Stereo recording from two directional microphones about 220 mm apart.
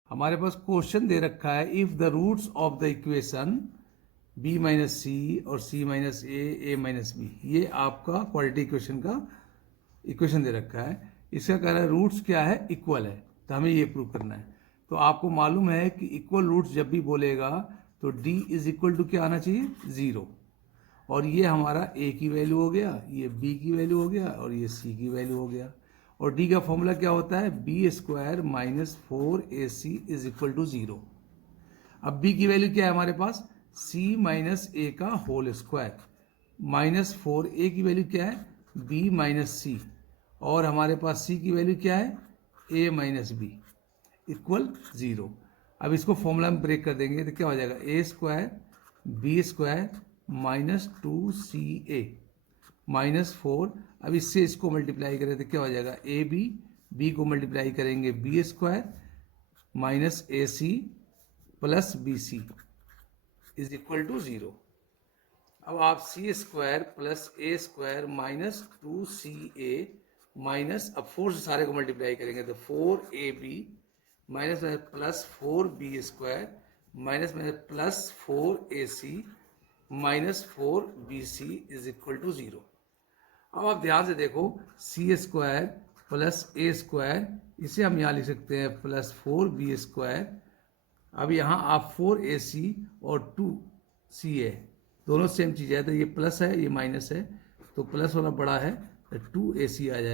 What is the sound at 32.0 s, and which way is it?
A man's voice, 35° left (ahead or behind).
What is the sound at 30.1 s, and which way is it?
A man's voice, 40° left (ahead or behind).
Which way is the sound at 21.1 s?
35° left (ahead or behind).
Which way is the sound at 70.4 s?
40° left (ahead or behind).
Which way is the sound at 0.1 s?
40° left (ahead or behind).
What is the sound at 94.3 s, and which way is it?
Speech, 40° left (ahead or behind).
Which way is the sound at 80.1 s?
40° left (ahead or behind).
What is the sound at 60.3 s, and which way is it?
Speech, 40° left (ahead or behind).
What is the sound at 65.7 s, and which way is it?
Speech, 40° left (ahead or behind).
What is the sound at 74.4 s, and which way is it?
Speech, 40° left (ahead or behind).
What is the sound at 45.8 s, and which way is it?
Speech, 35° left (ahead or behind).